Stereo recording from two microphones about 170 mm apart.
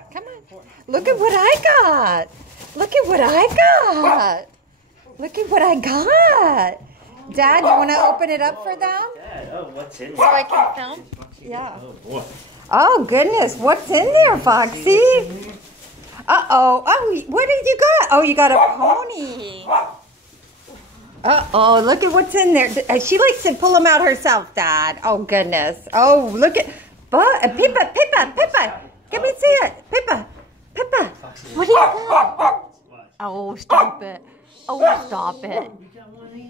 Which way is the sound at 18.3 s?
10° right (ahead or behind).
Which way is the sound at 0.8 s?
60° right (ahead or behind).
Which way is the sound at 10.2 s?
45° right (ahead or behind).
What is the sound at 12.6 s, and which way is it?
Speech, 20° right (ahead or behind).